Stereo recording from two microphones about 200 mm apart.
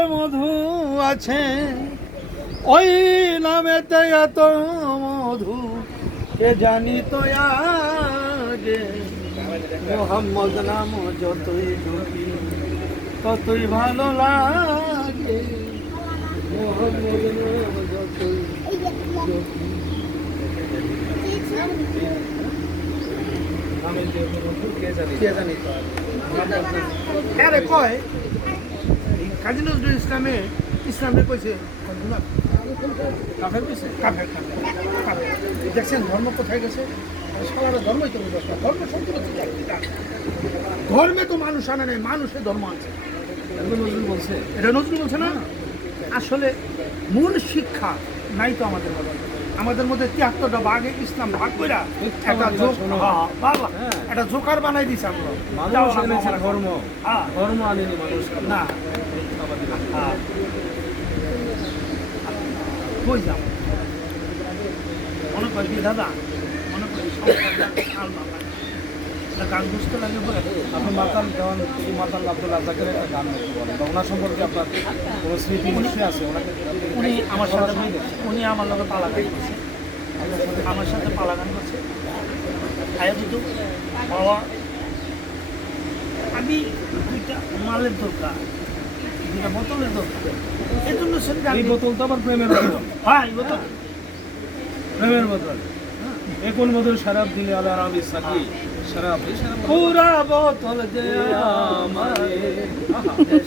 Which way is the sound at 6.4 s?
30° left (ahead or behind).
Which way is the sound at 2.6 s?
5° right (ahead or behind).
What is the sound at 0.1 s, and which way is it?
Music, 10° right (ahead or behind).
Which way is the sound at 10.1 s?
10° left (ahead or behind).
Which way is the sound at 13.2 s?
5° left (ahead or behind).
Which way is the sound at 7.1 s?
15° left (ahead or behind).